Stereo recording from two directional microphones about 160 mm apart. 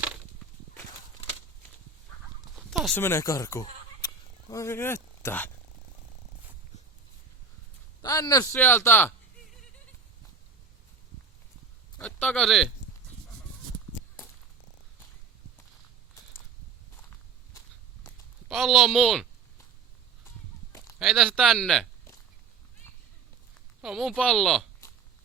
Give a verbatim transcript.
Taas se menee karkuun. Oi että. Tänne sieltä! Nyt takaisin! Pallo on mun! Heitä se tänne! Se on mun pallo!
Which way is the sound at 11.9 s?
5° left (ahead or behind).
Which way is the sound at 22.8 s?
15° left (ahead or behind).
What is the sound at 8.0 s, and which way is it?
A man's voice, 25° left (ahead or behind).